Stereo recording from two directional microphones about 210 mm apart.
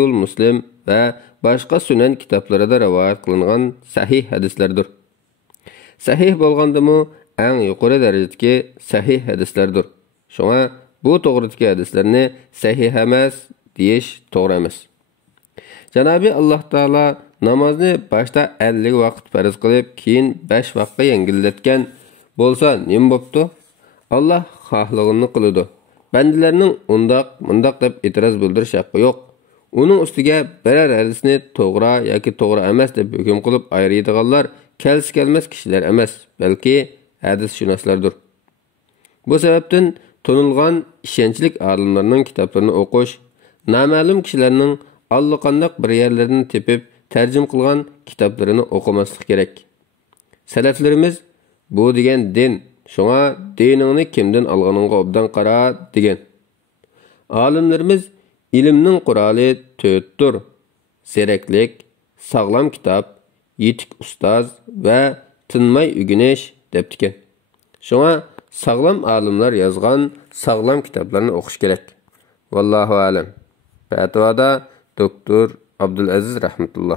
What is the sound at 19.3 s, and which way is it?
Speech, 45° left (ahead or behind).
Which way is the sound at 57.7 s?
35° left (ahead or behind).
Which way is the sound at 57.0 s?
35° left (ahead or behind).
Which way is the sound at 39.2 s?
40° left (ahead or behind).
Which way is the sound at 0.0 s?
40° left (ahead or behind).